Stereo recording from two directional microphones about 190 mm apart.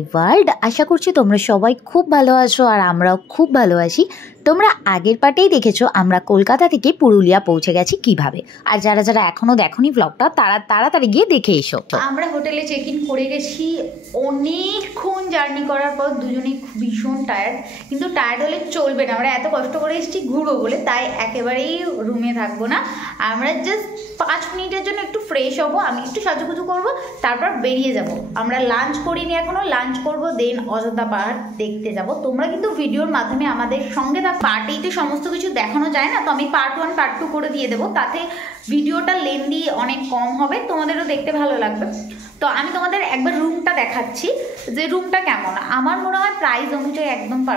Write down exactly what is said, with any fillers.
World, আশা করছি তোমরা সবাই খুব ভালো আছো আর আমরাও খুব ভালো আছি। তোমরা আগের পার্টেই দেখেছো আমরা কলকাতা থেকে পুরুলিয়া পৌঁছে গেছি কিভাবে, আর যারা যারা এখনো দেখোনি ব্লগটা তারা তাড়াতাড়ি গিয়ে দেখে এসো। আমরা হোটেলে চেক ইন করে গেছি, অনেকক্ষণ জার্নি করার পর দুজনেই ভীষণ টায়ার্ড, কিন্তু টায়ার্ড হলে চলবে না, আমরা এত কষ্ট করে এসেছি ঘুরবো বলে, তাই একেবারেই রুমে থাকবো না, আমরা জাস্ট পাঁচ মিনিটের জন্য একটু ফ্রেশ হবো, আমি একটু সাজুগুজু করবো, তারপর বেরিয়ে যাব। আমরা লাঞ্চ করিনি এখনো, লাঞ্চ করবো, দেন অযোধ্যা পাহাড় দেখতে যাব। তোমরা কিন্তু ভিডিওর মাধ্যমে আমাদের সঙ্গে থাকো। পার্টেই তো সমস্ত কিছু দেখানো যায় না, তো আমি পার্ট ওয়ান পার্ট টু করে দিয়ে দেবো, তাতে ভিডিওটা লেন্দি অনেক কম হবে, তোমাদেরও দেখতে ভালো লাগবে। তো আমি তোমাদের একবার রুমটা দেখাচ্ছি যে রুমটা কেমন, আমার মনে হয় প্রাইস অনুযায়ী একদম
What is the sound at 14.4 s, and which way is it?
A woman's voice, 5° right (ahead or behind).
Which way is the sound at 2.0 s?
20° left (ahead or behind).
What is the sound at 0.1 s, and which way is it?
Speech, 20° left (ahead or behind).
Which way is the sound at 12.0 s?
Centre (ahead or behind).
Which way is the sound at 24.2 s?
5° right (ahead or behind).